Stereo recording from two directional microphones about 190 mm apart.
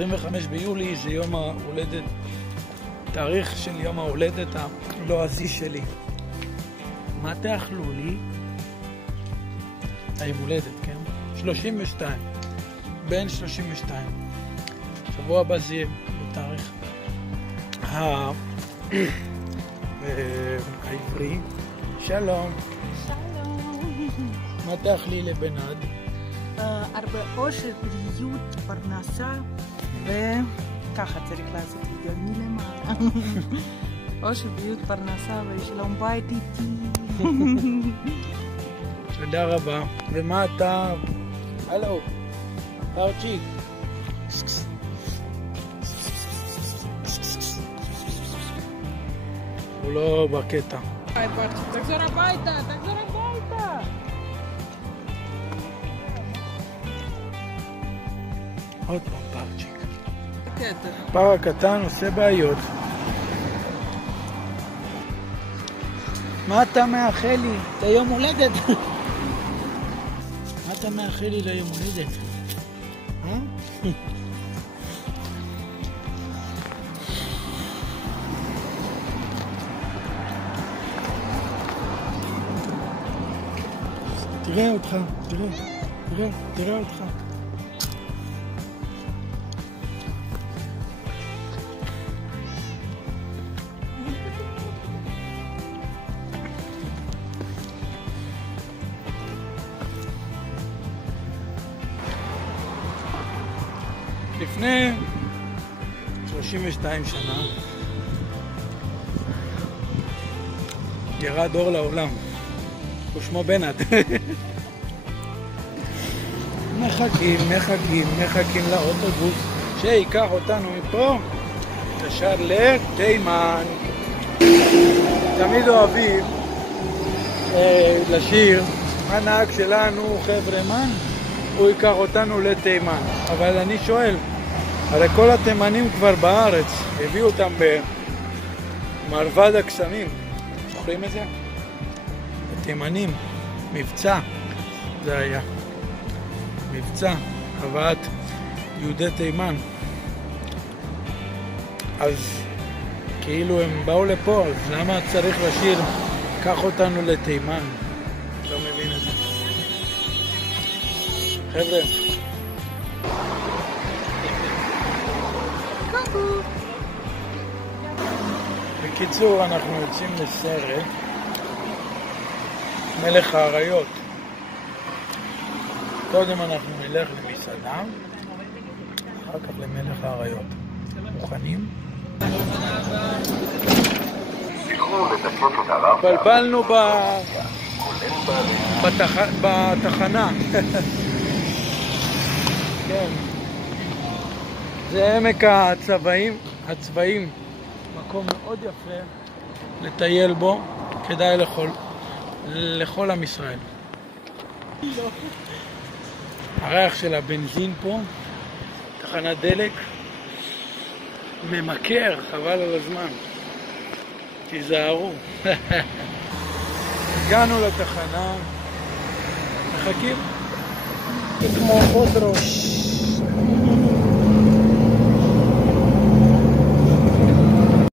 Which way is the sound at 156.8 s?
Centre (ahead or behind).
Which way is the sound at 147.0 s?
10° right (ahead or behind).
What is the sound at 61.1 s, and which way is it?
Speech, 10° left (ahead or behind).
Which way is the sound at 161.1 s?
55° right (ahead or behind).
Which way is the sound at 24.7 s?
25° right (ahead or behind).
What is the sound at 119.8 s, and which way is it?
Speech, 5° right (ahead or behind).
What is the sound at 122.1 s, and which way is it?
Speech, centre (ahead or behind).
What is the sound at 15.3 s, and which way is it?
Speech, 5° left (ahead or behind).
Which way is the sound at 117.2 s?
15° left (ahead or behind).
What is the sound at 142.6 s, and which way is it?
Speech, centre (ahead or behind).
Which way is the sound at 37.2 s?
15° left (ahead or behind).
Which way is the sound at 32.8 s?
20° left (ahead or behind).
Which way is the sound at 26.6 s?
20° left (ahead or behind).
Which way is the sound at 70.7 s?
35° right (ahead or behind).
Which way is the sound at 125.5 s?
10° left (ahead or behind).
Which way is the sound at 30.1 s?
15° left (ahead or behind).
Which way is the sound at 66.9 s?
20° right (ahead or behind).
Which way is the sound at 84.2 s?
40° right (ahead or behind).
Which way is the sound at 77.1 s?
30° right (ahead or behind).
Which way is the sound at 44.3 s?
35° right (ahead or behind).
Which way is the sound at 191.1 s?
50° right (ahead or behind).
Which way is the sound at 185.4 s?
Centre (ahead or behind).